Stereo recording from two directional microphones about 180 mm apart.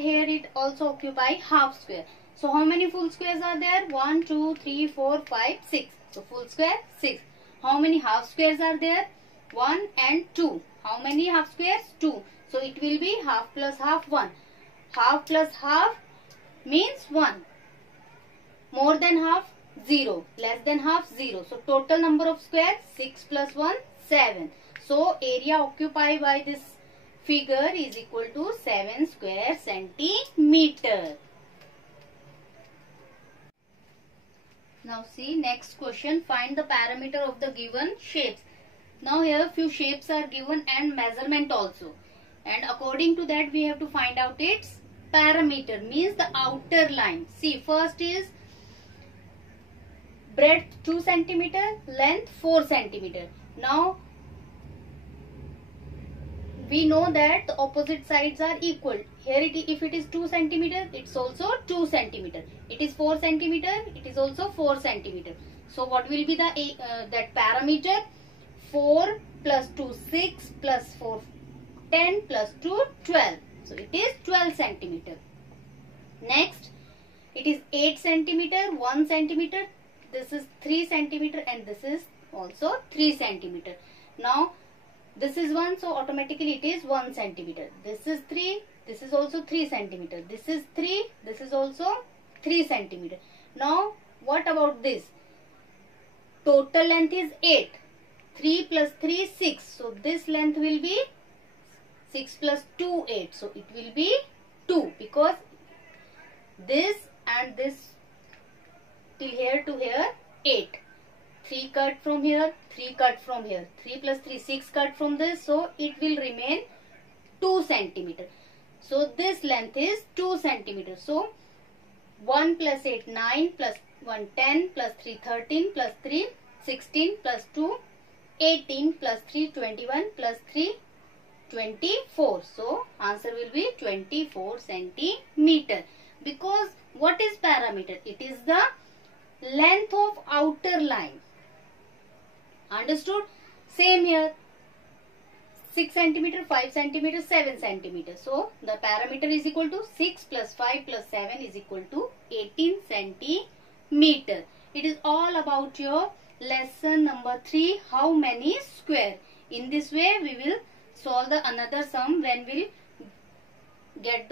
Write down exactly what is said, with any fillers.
Here it also occupy half square. So how many full squares are there? one, two, three, four, five, six. So full square six. How many half squares are there? one and two. How many half squares? two. So it will be half plus half one. Half plus half means one. More than half zero. Less than half zero. So total number of squares six plus one seven. So area occupied by this figure is equal to seven square centimeter. Now see next question. Find the parameter of the given shapes. Now here few shapes are given and measurement also. And according to that we have to find out its parameter, means the outer line. See, first is breadth two centimeter, length four centimeter. Now we know that the opposite sides are equal. Here it, if it is two centimeter, it's also two centimeter. It is four centimeter, it is also four centimeter. So what will be the uh, that parameter? four plus two, six, plus four, ten, plus two, twelve. So it is twelve centimeter. Next, it is eight centimeter, one centimeter. This is three centimeter and this is also three centimeter. Now this is one, so automatically it is one centimeter. This is three, this is also three centimeter. This is three, this is also three centimeter. Now what about this? Total length is eight. three plus three, six. So this length will be six plus two, eight. So it will be two, because this and this till here to here eight. three cut from here, three cut from here. three plus three, six cut from this. So it will remain two centimeter. So this length is two centimeter. So one plus eight, nine, plus one, ten, plus three, thirteen, plus three, sixteen, plus two, eighteen, plus three, twenty-one, plus three, twenty-four. So answer will be twenty-four centimeter. Because what is parameter? It is the length of outer line. Understood? Same here. six centimeter, five centimeter, seven centimeter. So the parameter is equal to six plus five plus seven is equal to eighteen centimeter. It is all about your lesson number three, how many square. In this way we will solve the another sum when we will get the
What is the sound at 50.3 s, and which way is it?
A woman's voice, 25° left (ahead or behind).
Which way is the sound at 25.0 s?
25° left (ahead or behind).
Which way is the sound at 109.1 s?
30° left (ahead or behind).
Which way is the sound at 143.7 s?
30° left (ahead or behind).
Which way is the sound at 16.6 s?
35° left (ahead or behind).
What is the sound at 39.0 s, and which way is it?
A woman's voice, 40° left (ahead or behind).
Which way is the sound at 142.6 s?
30° left (ahead or behind).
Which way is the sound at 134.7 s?
40° left (ahead or behind).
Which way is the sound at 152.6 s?
35° left (ahead or behind).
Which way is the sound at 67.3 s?
30° left (ahead or behind).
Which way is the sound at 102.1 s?
25° left (ahead or behind).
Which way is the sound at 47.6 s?
40° left (ahead or behind).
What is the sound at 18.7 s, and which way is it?
Speech, 25° left (ahead or behind).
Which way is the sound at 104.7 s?
25° left (ahead or behind).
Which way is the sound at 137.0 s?
35° left (ahead or behind).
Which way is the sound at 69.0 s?
25° left (ahead or behind).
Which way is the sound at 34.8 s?
40° left (ahead or behind).